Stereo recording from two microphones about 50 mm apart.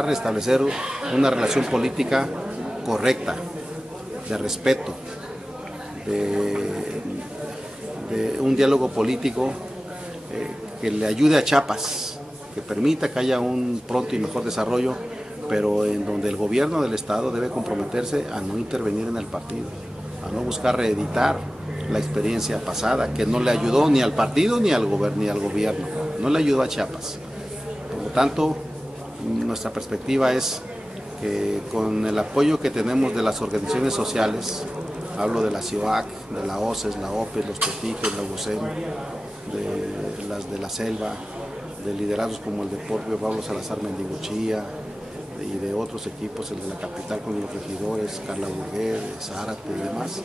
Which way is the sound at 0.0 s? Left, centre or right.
Centre.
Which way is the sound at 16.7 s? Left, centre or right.
Centre.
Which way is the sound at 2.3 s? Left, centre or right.
Centre.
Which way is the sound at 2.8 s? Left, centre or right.
Centre.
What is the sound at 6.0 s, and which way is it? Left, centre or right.
Speech, centre.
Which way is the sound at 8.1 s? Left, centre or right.
Centre.